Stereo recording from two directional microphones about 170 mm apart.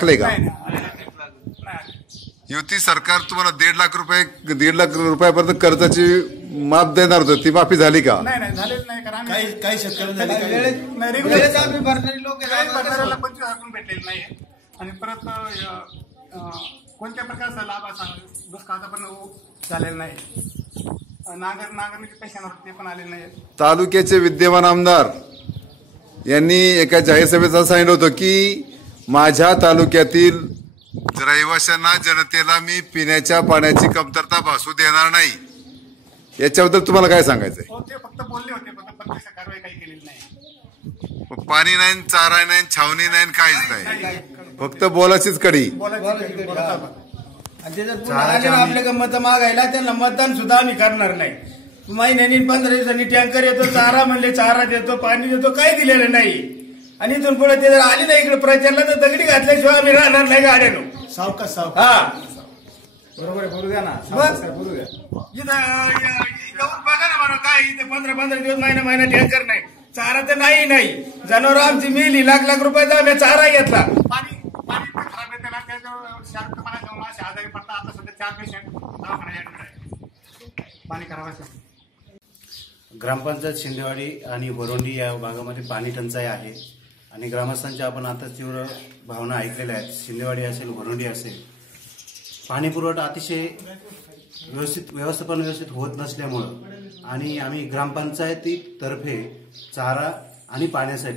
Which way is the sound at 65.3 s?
15° left (ahead or behind).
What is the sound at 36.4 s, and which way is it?
A man's voice, 10° right (ahead or behind).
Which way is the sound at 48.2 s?
50° left (ahead or behind).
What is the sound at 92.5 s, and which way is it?
Speech, 30° left (ahead or behind).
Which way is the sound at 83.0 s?
20° left (ahead or behind).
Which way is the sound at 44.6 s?
5° right (ahead or behind).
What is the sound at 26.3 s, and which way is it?
A man's voice, 5° right (ahead or behind).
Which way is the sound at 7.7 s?
5° right (ahead or behind).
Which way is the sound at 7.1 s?
25° right (ahead or behind).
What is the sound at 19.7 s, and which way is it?
A man's voice, 20° left (ahead or behind).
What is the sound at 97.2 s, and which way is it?
A man's voice, 25° left (ahead or behind).